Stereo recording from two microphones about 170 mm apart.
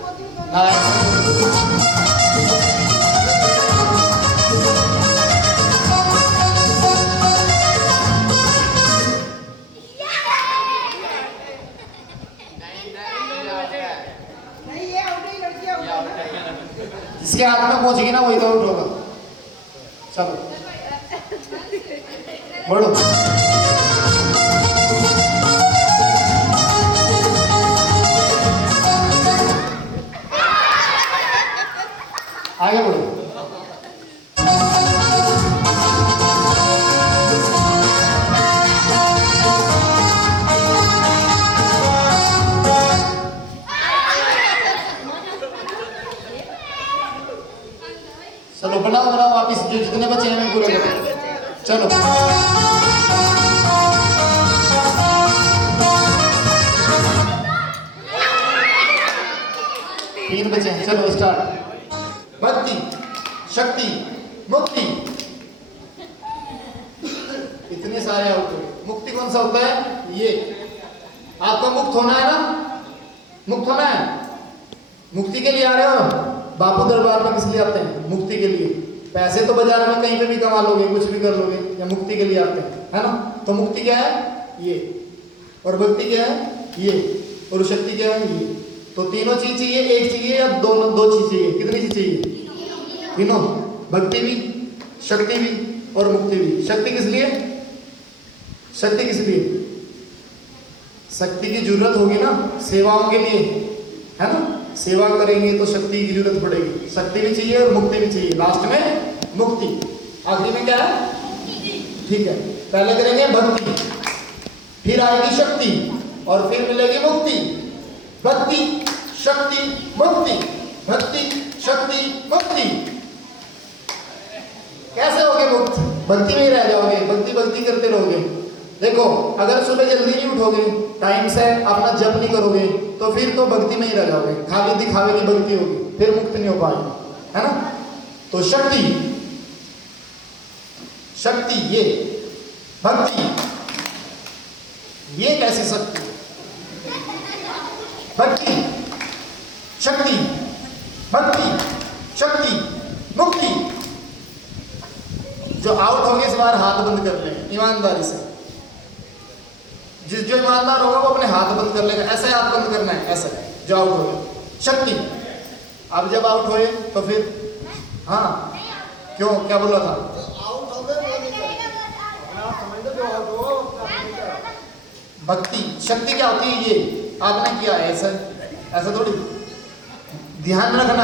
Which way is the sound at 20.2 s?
35° right (ahead or behind).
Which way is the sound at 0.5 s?
30° right (ahead or behind).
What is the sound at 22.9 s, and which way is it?
Music, 30° right (ahead or behind).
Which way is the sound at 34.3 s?
30° right (ahead or behind).